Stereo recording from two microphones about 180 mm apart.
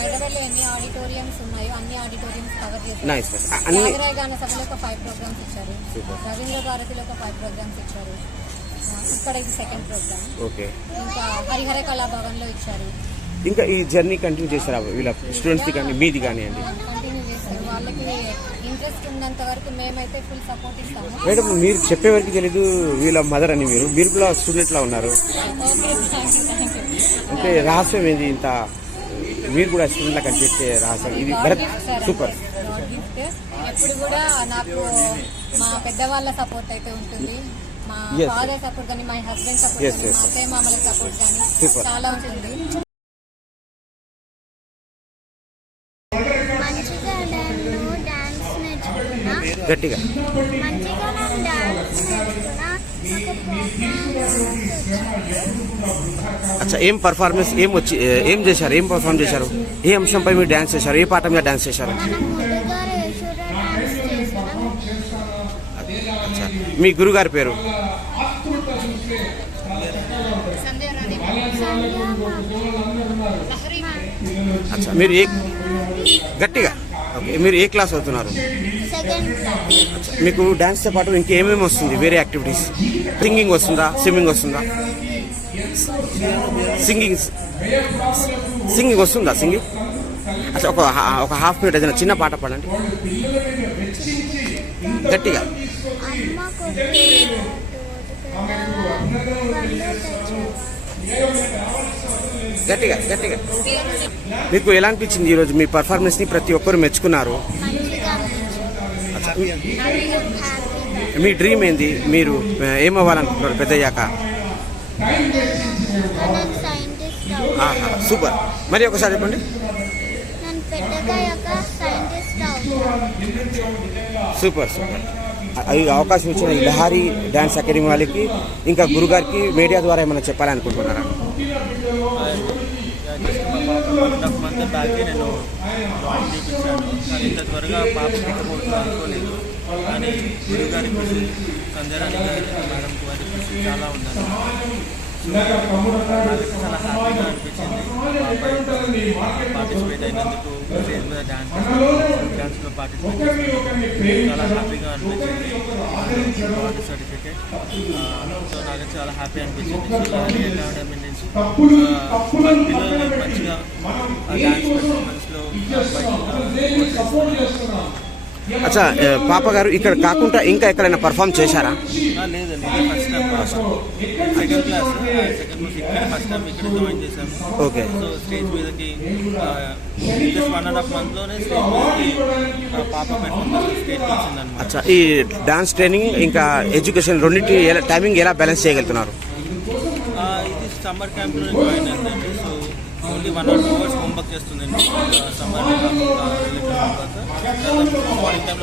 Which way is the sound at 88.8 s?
5° left (ahead or behind).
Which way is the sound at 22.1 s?
5° left (ahead or behind).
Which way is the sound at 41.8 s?
25° right (ahead or behind).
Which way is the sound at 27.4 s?
10° left (ahead or behind).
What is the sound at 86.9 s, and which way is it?
Speech, 5° left (ahead or behind).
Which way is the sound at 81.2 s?
Centre (ahead or behind).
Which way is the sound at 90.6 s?
5° left (ahead or behind).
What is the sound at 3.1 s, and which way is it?
Speech, 10° left (ahead or behind).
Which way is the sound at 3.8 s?
25° right (ahead or behind).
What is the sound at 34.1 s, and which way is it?
Speech, 25° right (ahead or behind).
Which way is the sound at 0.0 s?
30° right (ahead or behind).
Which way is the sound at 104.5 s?
5° left (ahead or behind).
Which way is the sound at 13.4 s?
15° left (ahead or behind).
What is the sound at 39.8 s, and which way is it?
A man's voice, 15° left (ahead or behind).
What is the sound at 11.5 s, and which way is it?
A child's voice, 30° right (ahead or behind).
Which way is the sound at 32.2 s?
10° left (ahead or behind).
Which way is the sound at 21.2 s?
10° left (ahead or behind).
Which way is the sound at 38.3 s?
25° right (ahead or behind).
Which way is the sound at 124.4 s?
Centre (ahead or behind).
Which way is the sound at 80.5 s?
20° right (ahead or behind).